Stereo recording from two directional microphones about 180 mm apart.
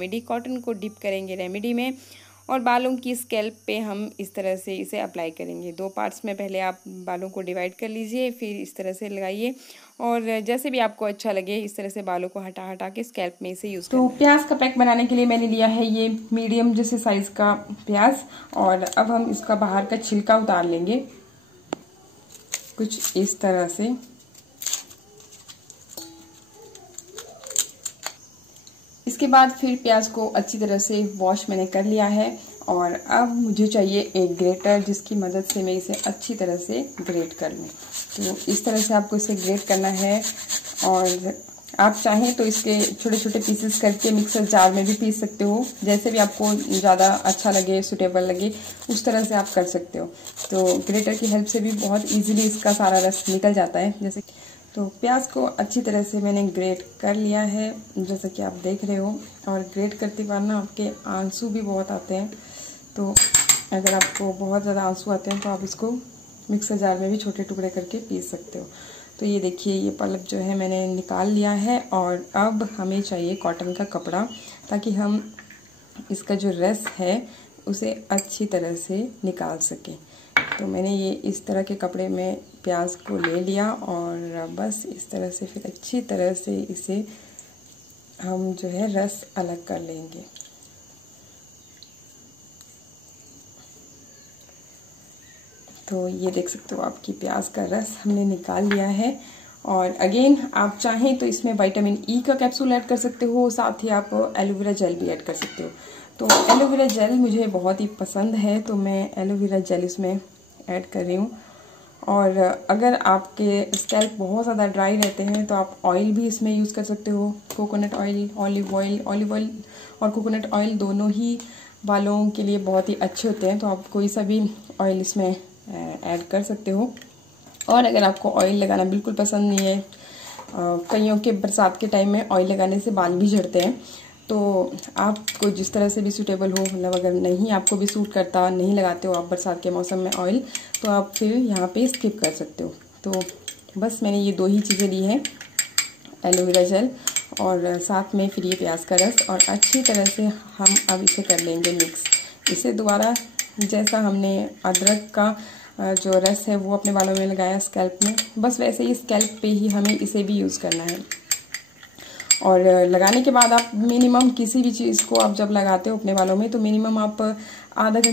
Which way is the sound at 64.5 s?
25° left (ahead or behind).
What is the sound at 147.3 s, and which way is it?
Speech, 25° left (ahead or behind).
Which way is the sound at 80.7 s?
25° left (ahead or behind).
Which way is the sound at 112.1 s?
20° left (ahead or behind).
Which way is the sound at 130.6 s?
30° left (ahead or behind).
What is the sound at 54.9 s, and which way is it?
Speech, 35° left (ahead or behind).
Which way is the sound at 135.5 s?
25° left (ahead or behind).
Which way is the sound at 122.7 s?
25° left (ahead or behind).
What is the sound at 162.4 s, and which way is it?
Speech, 25° left (ahead or behind).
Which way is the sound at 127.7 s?
30° left (ahead or behind).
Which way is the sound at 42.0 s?
25° left (ahead or behind).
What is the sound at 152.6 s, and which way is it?
Speech, 25° left (ahead or behind).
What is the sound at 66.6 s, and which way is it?
Speech, 35° left (ahead or behind).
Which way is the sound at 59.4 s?
30° left (ahead or behind).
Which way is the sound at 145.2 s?
15° right (ahead or behind).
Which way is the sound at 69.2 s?
30° left (ahead or behind).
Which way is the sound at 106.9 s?
30° left (ahead or behind).